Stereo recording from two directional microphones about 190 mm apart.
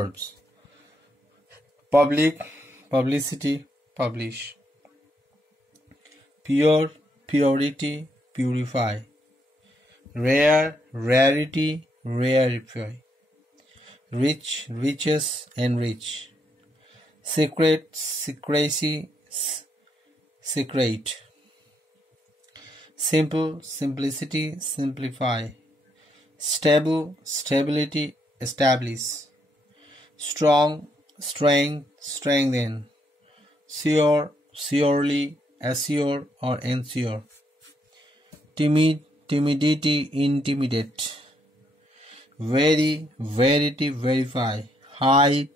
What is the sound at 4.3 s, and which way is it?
Speech, 55° right (ahead or behind).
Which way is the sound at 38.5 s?
25° right (ahead or behind).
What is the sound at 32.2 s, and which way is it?
Speech, 20° right (ahead or behind).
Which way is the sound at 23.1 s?
25° right (ahead or behind).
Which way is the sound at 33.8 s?
20° right (ahead or behind).